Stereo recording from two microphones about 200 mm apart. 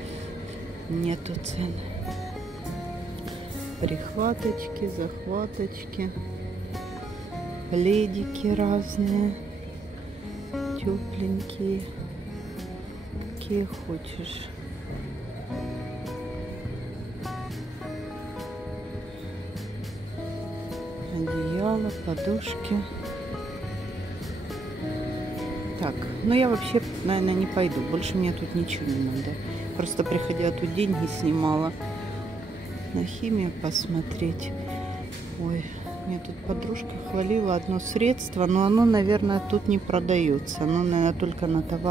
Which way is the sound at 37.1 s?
40° right (ahead or behind).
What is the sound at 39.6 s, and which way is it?
Speech, 35° right (ahead or behind).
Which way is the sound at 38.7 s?
20° right (ahead or behind).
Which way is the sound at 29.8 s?
40° right (ahead or behind).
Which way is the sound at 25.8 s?
30° right (ahead or behind).